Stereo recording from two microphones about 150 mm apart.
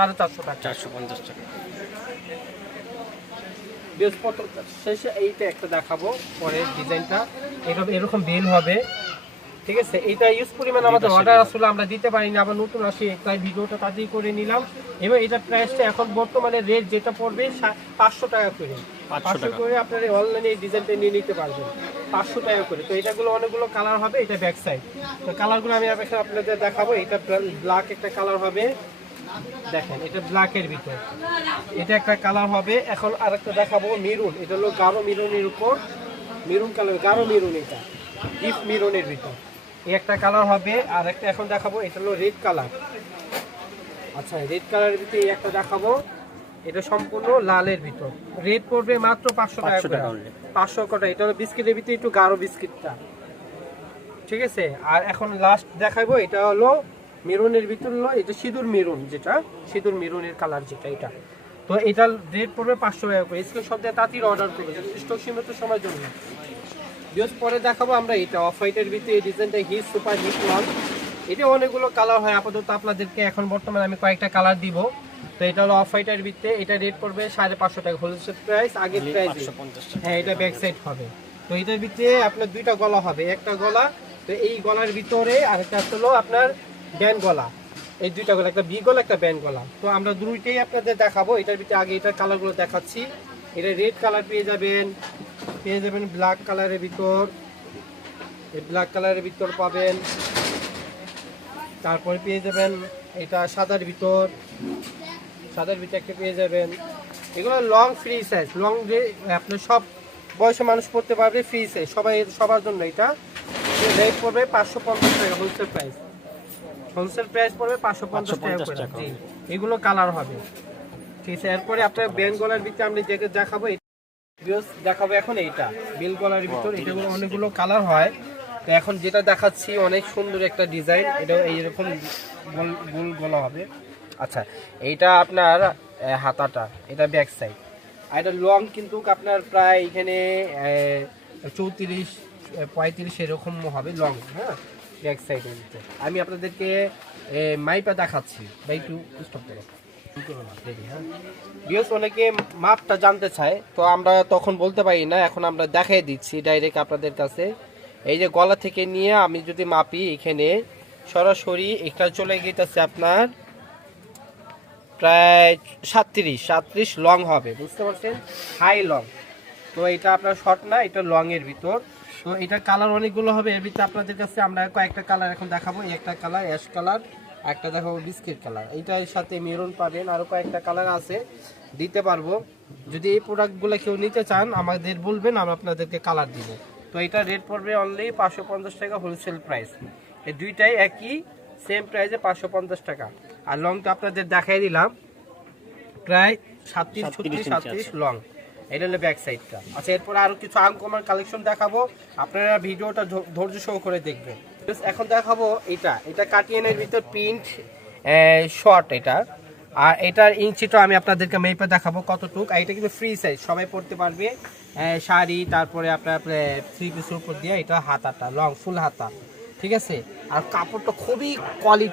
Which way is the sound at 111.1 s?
15° right (ahead or behind).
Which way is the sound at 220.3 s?
20° right (ahead or behind).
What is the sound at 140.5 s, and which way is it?
Speech, 30° right (ahead or behind).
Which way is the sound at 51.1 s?
30° right (ahead or behind).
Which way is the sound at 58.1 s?
15° right (ahead or behind).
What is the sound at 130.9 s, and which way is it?
Speech, 60° right (ahead or behind).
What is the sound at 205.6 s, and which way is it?
Speech, 20° right (ahead or behind).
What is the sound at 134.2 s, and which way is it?
Speech, 20° right (ahead or behind).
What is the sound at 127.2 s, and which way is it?
Speech, 25° right (ahead or behind).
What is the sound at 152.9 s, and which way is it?
Speech, 35° right (ahead or behind).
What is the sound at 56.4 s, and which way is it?
Speech, 15° right (ahead or behind).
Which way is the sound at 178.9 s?
30° right (ahead or behind).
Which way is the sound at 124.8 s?
40° right (ahead or behind).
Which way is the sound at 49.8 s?
15° right (ahead or behind).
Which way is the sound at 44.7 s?
40° right (ahead or behind).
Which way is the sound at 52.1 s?
15° right (ahead or behind).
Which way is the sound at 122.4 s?
25° right (ahead or behind).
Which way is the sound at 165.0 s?
50° right (ahead or behind).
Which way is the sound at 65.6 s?
30° right (ahead or behind).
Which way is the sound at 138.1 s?
40° right (ahead or behind).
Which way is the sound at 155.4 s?
40° right (ahead or behind).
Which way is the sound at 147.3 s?
25° right (ahead or behind).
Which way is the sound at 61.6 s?
5° right (ahead or behind).